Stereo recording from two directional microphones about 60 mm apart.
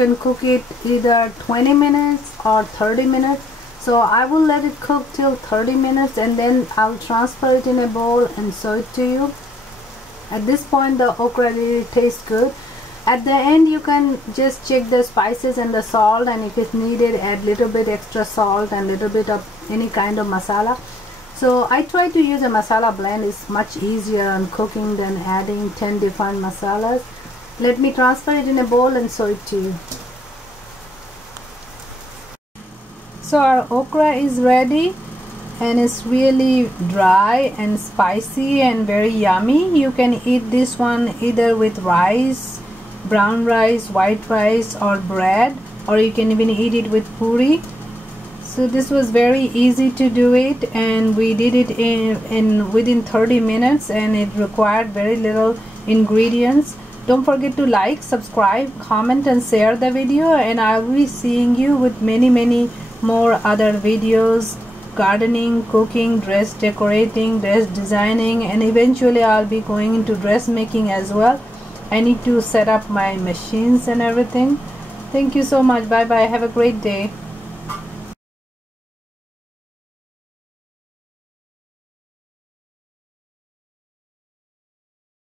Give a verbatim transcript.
You can cook it either twenty minutes or thirty minutes. So I will let it cook till thirty minutes and then I'll transfer it in a bowl and show it to you. At this point the okra really tastes good. At the end you can just check the spices and the salt, and if it's needed add little bit extra salt and little bit of any kind of masala. So I try to use a masala blend. It's much easier on cooking than adding ten different masalas. Let me transfer it in a bowl and show it to you. So our okra is ready and it's really dry and spicy and very yummy. You can eat this one either with rice, brown rice, white rice or bread, or you can even eat it with puri. So this was very easy to do it, and we did it in, in within thirty minutes, and it required very little ingredients. Don't forget to like, subscribe, comment and share the video, and I will be seeing you with many many more other videos: gardening, cooking, dress decorating, dress designing, and eventually I'll be going into dressmaking as well. I need to set up my machines and everything. Thank you so much. Bye bye. Have a great day.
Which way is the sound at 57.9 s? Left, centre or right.
Centre.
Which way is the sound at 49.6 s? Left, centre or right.
Left.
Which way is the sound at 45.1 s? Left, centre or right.
Centre.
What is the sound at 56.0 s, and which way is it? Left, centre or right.
Speech, centre.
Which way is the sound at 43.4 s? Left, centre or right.
Centre.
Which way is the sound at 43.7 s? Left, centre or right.
Centre.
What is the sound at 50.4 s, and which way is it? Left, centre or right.
Speech, centre.